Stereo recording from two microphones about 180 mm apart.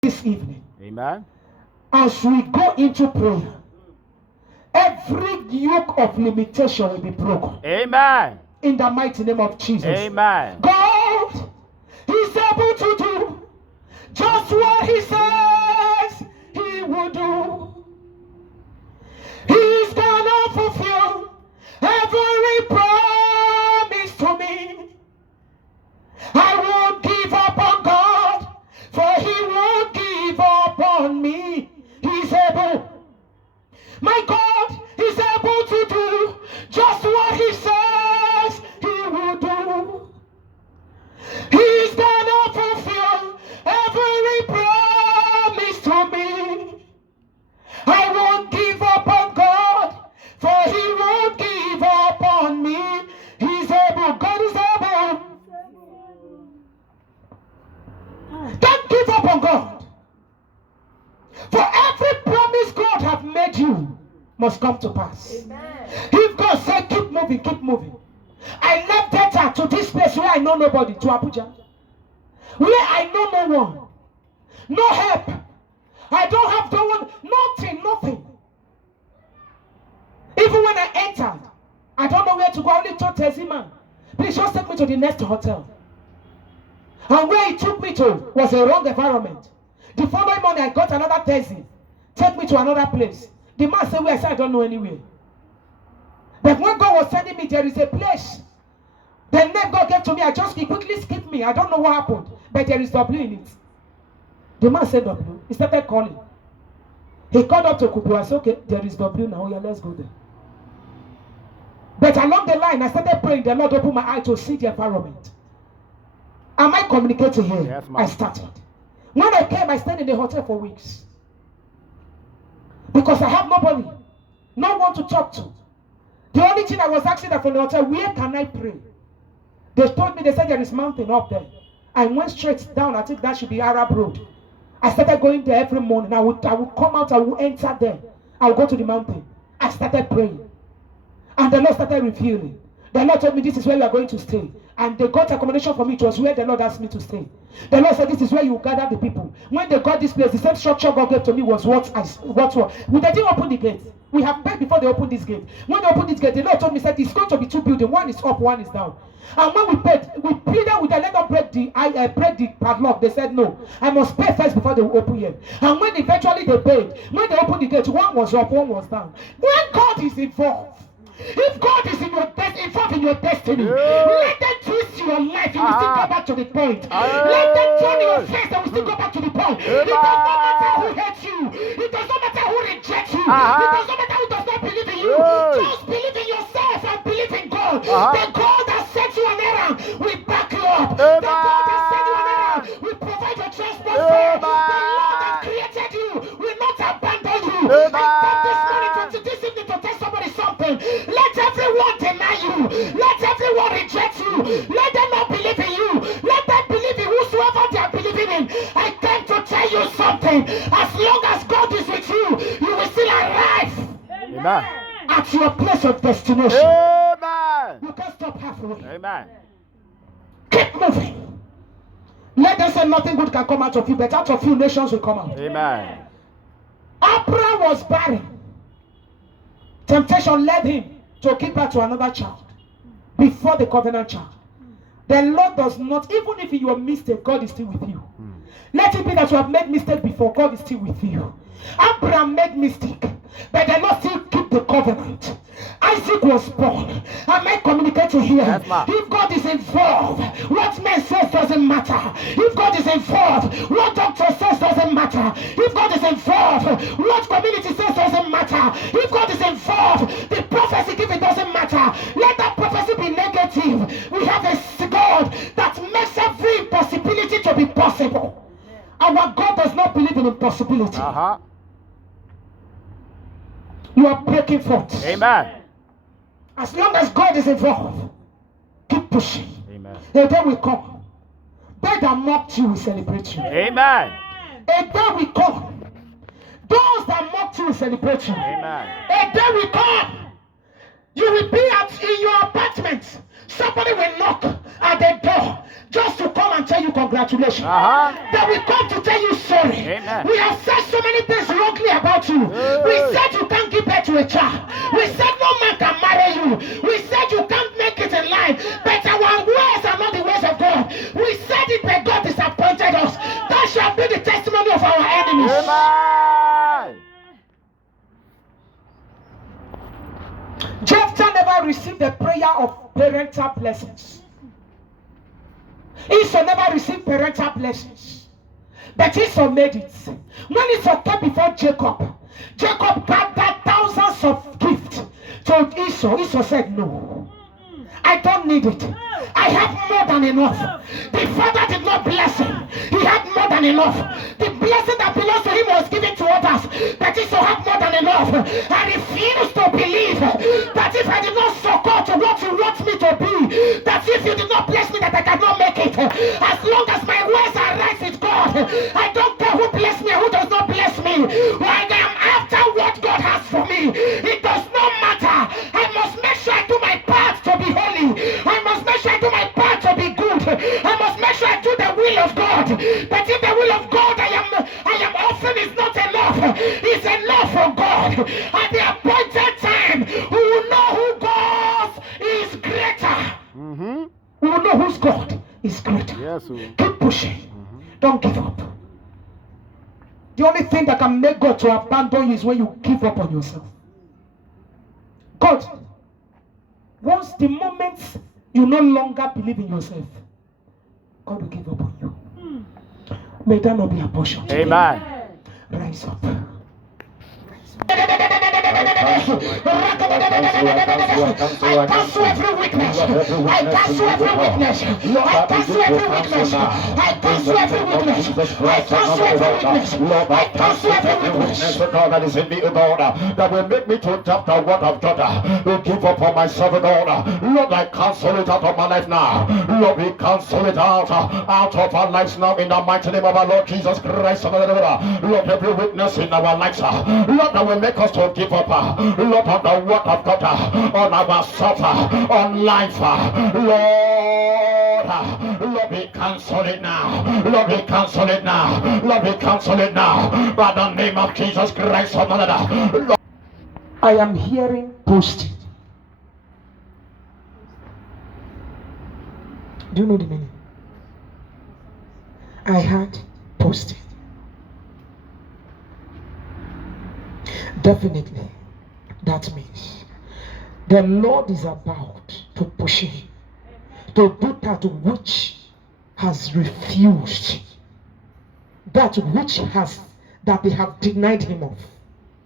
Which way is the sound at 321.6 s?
40° right (ahead or behind).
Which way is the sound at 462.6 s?
65° right (ahead or behind).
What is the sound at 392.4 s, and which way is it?
Speech, 40° right (ahead or behind).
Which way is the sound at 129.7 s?
40° right (ahead or behind).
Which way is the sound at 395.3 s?
40° right (ahead or behind).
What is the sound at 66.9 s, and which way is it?
Music, 40° right (ahead or behind).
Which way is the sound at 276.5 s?
40° right (ahead or behind).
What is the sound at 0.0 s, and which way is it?
Speech, 40° right (ahead or behind).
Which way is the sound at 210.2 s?
40° right (ahead or behind).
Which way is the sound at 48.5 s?
40° right (ahead or behind).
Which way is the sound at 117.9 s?
40° right (ahead or behind).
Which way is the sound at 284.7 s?
35° right (ahead or behind).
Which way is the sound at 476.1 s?
60° right (ahead or behind).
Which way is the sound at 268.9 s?
40° right (ahead or behind).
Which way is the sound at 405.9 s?
40° right (ahead or behind).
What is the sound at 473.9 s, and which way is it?
Beatboxing, 60° right (ahead or behind).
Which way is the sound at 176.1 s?
40° right (ahead or behind).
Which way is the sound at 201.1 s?
40° right (ahead or behind).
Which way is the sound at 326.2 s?
40° right (ahead or behind).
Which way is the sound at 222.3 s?
35° right (ahead or behind).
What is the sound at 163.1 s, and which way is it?
Speech, 35° right (ahead or behind).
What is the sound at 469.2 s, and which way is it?
A man's voice, 60° right (ahead or behind).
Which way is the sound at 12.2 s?
40° right (ahead or behind).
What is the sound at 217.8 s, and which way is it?
Music, 40° right (ahead or behind).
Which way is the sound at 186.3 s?
40° right (ahead or behind).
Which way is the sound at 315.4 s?
5° right (ahead or behind).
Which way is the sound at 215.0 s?
40° right (ahead or behind).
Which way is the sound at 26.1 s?
40° right (ahead or behind).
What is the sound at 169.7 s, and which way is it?
Speech, 40° right (ahead or behind).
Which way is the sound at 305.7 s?
40° right (ahead or behind).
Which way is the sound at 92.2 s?
40° right (ahead or behind).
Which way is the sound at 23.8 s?
40° right (ahead or behind).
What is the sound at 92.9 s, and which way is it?
Music, 40° right (ahead or behind).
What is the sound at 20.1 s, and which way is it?
Singing, 40° right (ahead or behind).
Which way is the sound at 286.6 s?
35° right (ahead or behind).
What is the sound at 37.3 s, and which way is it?
Female singing, 40° right (ahead or behind).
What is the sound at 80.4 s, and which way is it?
Speech, 40° right (ahead or behind).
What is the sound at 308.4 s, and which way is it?
Child singing, 40° right (ahead or behind).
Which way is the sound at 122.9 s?
40° right (ahead or behind).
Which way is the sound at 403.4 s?
40° right (ahead or behind).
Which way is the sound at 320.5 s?
45° right (ahead or behind).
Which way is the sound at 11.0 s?
40° right (ahead or behind).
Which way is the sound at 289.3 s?
35° right (ahead or behind).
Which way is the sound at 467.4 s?
60° right (ahead or behind).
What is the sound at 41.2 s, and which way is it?
Gasp, 40° right (ahead or behind).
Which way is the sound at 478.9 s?
60° right (ahead or behind).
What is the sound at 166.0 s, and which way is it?
Speech, 40° right (ahead or behind).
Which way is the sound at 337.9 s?
40° right (ahead or behind).